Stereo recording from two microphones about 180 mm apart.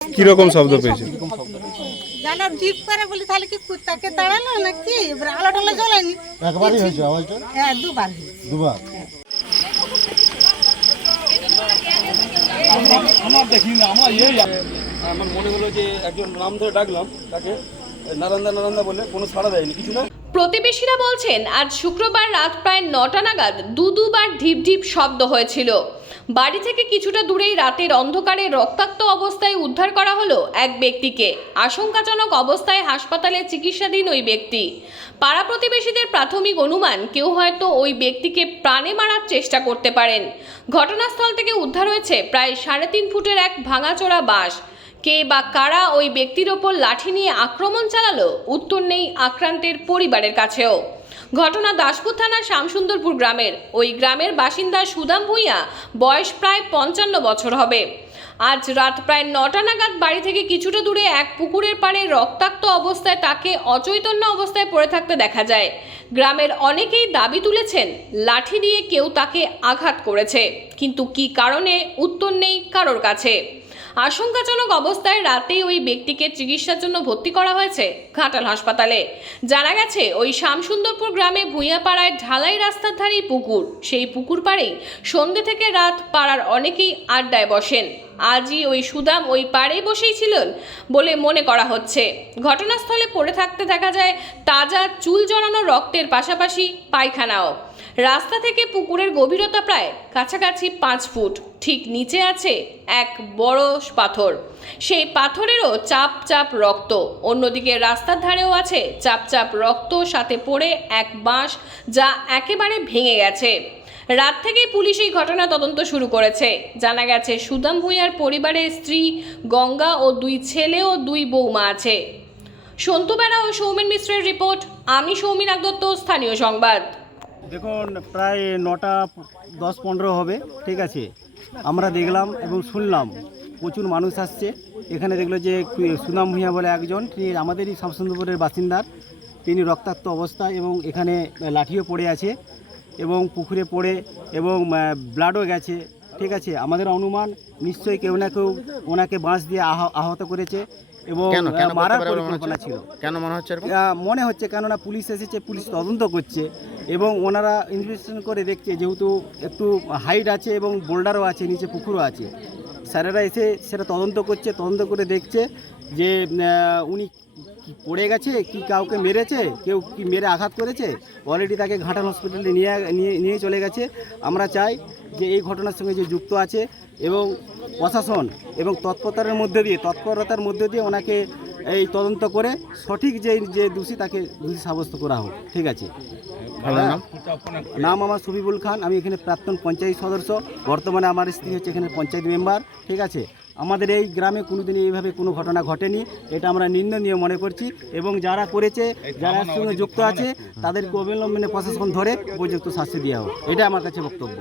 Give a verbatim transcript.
কি রকম শব্দ পেয়েছে? জানো ডিপ করে বলি তাহলে কি কুত্তাকে তাড়ালো নাকি আলো টালো জ্বলেনি? একবারই হয়েছে আওয়াজটা? হ্যাঁ দুবার দুবার আমার দেখি না আমার এই আমার মনে হলো যে একজন নাম ধরে ডাকলাম তাকে নারান্দা নারান্দা বলে কোনো সাড়া দেয়নি কিছু না। প্রতিবেশীরা বলছেন আজ শুক্রবার রাত প্রায় নটা নাগাদ দু দুবার ঢিপ ঢিপ শব্দ হয়েছিল। বাড়ি থেকে কিছুটা দূরেই রাতের অন্ধকারে রক্তাক্ত অবস্থায় উদ্ধার করা হলো এক ব্যক্তিকে। আশঙ্কাজনক অবস্থায় হাসপাতালে চিকিৎসাধীন ওই ব্যক্তি। পাড়া প্রতিবেশীদের প্রাথমিক অনুমান কেউ হয়তো ওই ব্যক্তিকে প্রাণে মারার চেষ্টা করতে পারেন। ঘটনাস্থল থেকে উদ্ধার হয়েছে প্রায় সাড়ে তিন ফুটের এক ভাঙাচোরা বাঁশ। কে বা কারা ওই ব্যক্তির ওপর লাঠি নিয়ে আক্রমণ চালালো উত্তর নেই আক্রান্তের পরিবারের কাছেও। ঘটনা দাসপুর থানার শ্যামসুন্দরপুর গ্রামের। ওই গ্রামের বাসিন্দা সুদাম ভূঁইয়া, বয়স প্রায় পঞ্চান্ন বছর হবে। আজ রাত প্রায় নটা নাগাদ বাড়ি থেকে কিছুটা দূরে এক পুকুরের পাড়ে রক্তাক্ত অবস্থায় তাকে অচৈতন্য অবস্থায় পড়ে থাকতে দেখা যায়। গ্রামের অনেকেই দাবি তুলেছেন লাঠি দিয়ে কেউ তাকে আঘাত করেছে, কিন্তু কি কারণে উত্তর নেই কারোর কাছে। আশঙ্কাজনক অবস্থায় রাতেই ওই ব্যক্তিকে চিকিৎসার জন্য ভর্তি করা হয়েছে ঘাটাল হাসপাতালে। জানা গেছে ওই শ্যামসুন্দরপুর গ্রামে ভূঁইয়াপাড়ায় ঢালাই রাস্তার ধারেই পুকুর। সেই পুকুর পাড়েই সন্ধ্যে থেকে রাত পাড়ার অনেকেই আড্ডায় বসেন। আজই ওই সুদাম ওই পাড়েই বসেই ছিলেন বলে মনে করা হচ্ছে। ঘটনাস্থলে পড়ে থাকতে দেখা যায় তাজা চুল জড়ানো রক্তের পাশাপাশি পায়খানাও। রাস্তা থেকে পুকুরের গভীরতা প্রায় কাছাকাছি পাঁচ ফুট। ঠিক নিচে আছে এক বড় পাথর, সেই পাথরেরও চাপ চাপ রক্ত। অন্যদিকে রাস্তার ধারেও আছে চাপ চাপ রক্ত, সাথে পড়ে এক বাঁশ যা একেবারে ভেঙে গেছে। রাত থেকেই পুলিশ এই ঘটনা তদন্ত শুরু করেছে। জানা গেছে সুদাম ভূঁইয়ার পরিবারের স্ত্রী গঙ্গা ও দুই ছেলে ও দুই বৌমা আছে। সন্তু বেড়া ও সৌমেন মিশ্রের রিপোর্ট। আমি সৌমিন দত্ত, স্থানীয় সংবাদ। দেখুন প্রায় নটা দশ পনেরো হবে, ঠিক আছে। আমরা দেখলাম এবং শুনলাম প্রচুর মানুষ আসছে এখানে। দেখলো যে সুদাম ভূঁইয়া বলে একজন, তিনি আমাদেরই শ্যামসুন্দরপুরের বাসিন্দার, তিনি রক্তাক্ত অবস্থায় এবং এখানে লাঠিও পড়ে আছে এবং পুকুরে পড়ে এবং ব্লাডও গেছে, ঠিক আছে। আমাদের অনুমান নিশ্চয়ই কেউ না কেউ ওনাকে বাঁশ দিয়ে আহত করেছে এবং মারার পরিকল্পনা ছিল। কেন মনে হচ্ছে? মনে হচ্ছে কেননা পুলিশ এসেছে, পুলিশ তদন্ত করছে এবং ওনারা ইনভেস্টিগেশন করে দেখছে, যেহেতু একটু হাইট আছে এবং বোল্ডারও আছে, নিচে পুকুরও আছে। স্যারেরা এসে সেটা তদন্ত করছে, তদন্ত করে দেখছে যে উনি পড়ে গেছে কি কাউকে মেরেছে, কেউ কি মেরে আঘাত করেছে। অলরেডি তাকে ঘাটাল হসপিটালে নিয়ে নিয়ে চলে গেছে। আমরা চাই যে এই ঘটনার সঙ্গে যে যুক্ত আছে এবং প্রশাসন এবং তৎপরতার মধ্যে দিয়ে তৎপরতার মধ্যে দিয়ে ওনাকে এই তদন্ত করে সঠিক যে যে দোষী তাকে দোষী সাব্যস্ত করা হোক, ঠিক আছে। নাম আমার শফিকুল খান, আমি এখানে প্রাক্তন পঞ্চায়েত সদস্য, বর্তমানে আমার স্ত্রী হচ্ছে এখানে পঞ্চায়েত মেম্বার, ঠিক আছে। আমাদের এই গ্রামে কোনোদিন এইভাবে কোনো ঘটনা ঘটেনি, এটা আমরা নিন্দনীয় মনে করছি এবং যারা করেছে, যারা সঙ্গে যুক্ত আছে তাদেরকে অবিলম্বে প্রশাসন ধরে উপযুক্ত শাস্তি দেওয়া হোক, এটা আমার কাছে বক্তব্য।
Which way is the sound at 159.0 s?
20° left (ahead or behind).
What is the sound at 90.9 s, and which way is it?
A woman's voice, centre (ahead or behind).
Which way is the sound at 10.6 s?
45° left (ahead or behind).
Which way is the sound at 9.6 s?
40° left (ahead or behind).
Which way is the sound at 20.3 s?
Centre (ahead or behind).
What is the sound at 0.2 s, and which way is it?
A man's voice, 25° left (ahead or behind).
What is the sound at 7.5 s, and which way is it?
Speech, 10° right (ahead or behind).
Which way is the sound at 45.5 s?
Centre (ahead or behind).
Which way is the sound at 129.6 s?
25° left (ahead or behind).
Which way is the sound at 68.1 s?
5° right (ahead or behind).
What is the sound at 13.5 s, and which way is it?
Speech, 35° left (ahead or behind).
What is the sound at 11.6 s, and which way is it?
Cricket, 20° left (ahead or behind).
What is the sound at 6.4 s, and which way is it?
Speech, 40° right (ahead or behind).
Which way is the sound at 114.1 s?
5° right (ahead or behind).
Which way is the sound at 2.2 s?
5° right (ahead or behind).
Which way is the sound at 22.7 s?
Centre (ahead or behind).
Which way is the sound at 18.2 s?
20° left (ahead or behind).